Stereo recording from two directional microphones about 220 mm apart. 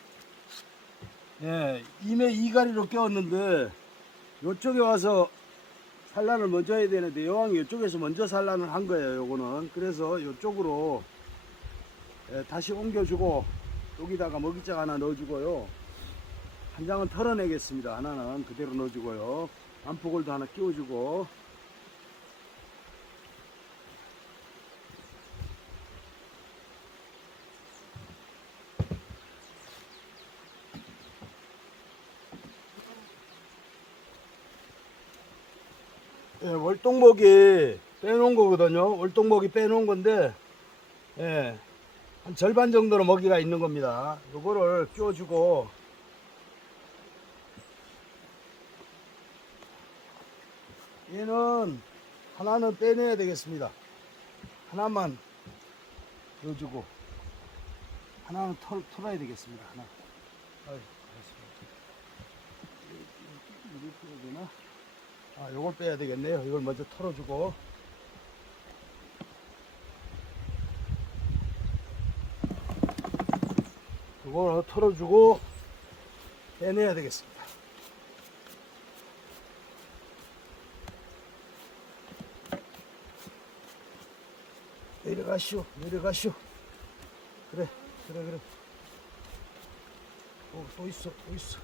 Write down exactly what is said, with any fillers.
예, 임에 이가리로 껴왔는데 요쪽에 와서 산란을 먼저 해야 되는데 여왕이 요쪽에서 먼저 산란을 한 거예요. 요거는 그래서 요쪽으로 예, 다시 옮겨주고 여기다가 먹이짝 하나 넣어주고요. 한 장은 털어내겠습니다. 하나는 그대로 넣어주고요. 안포골도 하나 끼워주고 예, 월동먹이 빼놓은 거거든요. 월동먹이 빼놓은 건데 예, 한 절반 정도로 먹이가 있는 겁니다. 요거를 끼워주고 얘는 하나는 빼내야 되겠습니다. 하나만 넣어주고 하나는 털, 털어야 되겠습니다. 하나. 아유, 이렇게 해야 되나? 아, 요걸 빼야 되겠네요. 이걸 먼저 털어주고 요걸 털어주고 빼내야 되겠습니다. 내려가시오, 내려가시오. 그래, 그래, 그래. 어, 또 있어, 또 있어.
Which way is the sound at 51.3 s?
15° left (ahead or behind).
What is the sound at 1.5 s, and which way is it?
Speech, centre (ahead or behind).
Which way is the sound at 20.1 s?
10° left (ahead or behind).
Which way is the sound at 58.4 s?
Centre (ahead or behind).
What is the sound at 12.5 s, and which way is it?
Speech, 10° left (ahead or behind).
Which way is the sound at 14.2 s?
10° left (ahead or behind).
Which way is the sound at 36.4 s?
15° left (ahead or behind).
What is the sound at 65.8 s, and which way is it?
Speech, 20° left (ahead or behind).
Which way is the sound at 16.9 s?
10° left (ahead or behind).